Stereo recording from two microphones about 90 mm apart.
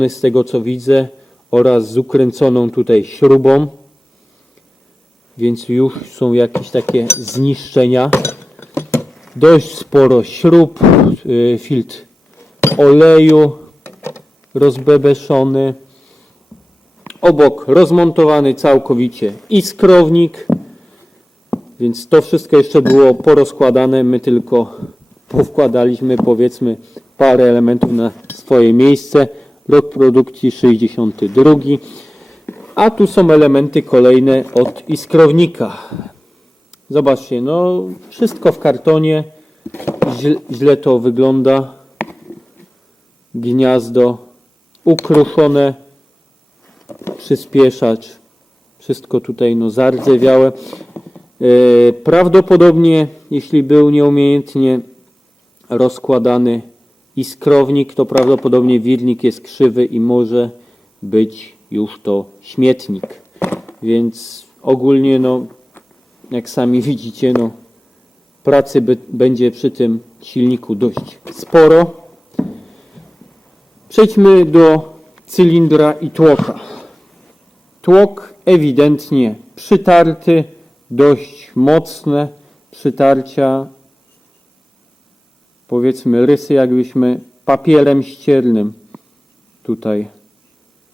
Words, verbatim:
z tego co widzę, oraz z ukręconą tutaj śrubą, więc już są jakieś takie zniszczenia. Dość sporo śrub, yy, filtr oleju rozbebeszony. Obok rozmontowany całkowicie iskrownik, więc to wszystko jeszcze było porozkładane. My tylko powkładaliśmy, powiedzmy, parę elementów na swoje miejsce. Rok produkcji sześćdziesiąty drugi. A tu są elementy kolejne od iskrownika. Zobaczcie, no wszystko w kartonie. Źle, źle to wygląda. Gniazdo ukruszone. Przyspieszacz. Wszystko tutaj no zardzewiałe. Yy, prawdopodobnie, jeśli był nieumiejętnie rozkładany iskrownik, to prawdopodobnie wirnik jest krzywy i może być już to śmietnik. Więc ogólnie, no, jak sami widzicie, no, pracy by, będzie przy tym silniku dość sporo. Przejdźmy do cylindra i tłoka. Tłok ewidentnie przytarty, dość mocne przytarcia. Powiedzmy rysy, jakbyśmy papierem ściernym tutaj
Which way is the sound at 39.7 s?
25° left (ahead or behind).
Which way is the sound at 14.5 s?
10° left (ahead or behind).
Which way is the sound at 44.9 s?
30° left (ahead or behind).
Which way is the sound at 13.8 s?
25° left (ahead or behind).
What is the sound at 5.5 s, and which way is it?
A man's voice, 5° left (ahead or behind).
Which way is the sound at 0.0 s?
Centre (ahead or behind).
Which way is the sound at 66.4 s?
Centre (ahead or behind).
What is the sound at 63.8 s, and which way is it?
Speech, 10° left (ahead or behind).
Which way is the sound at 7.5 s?
5° left (ahead or behind).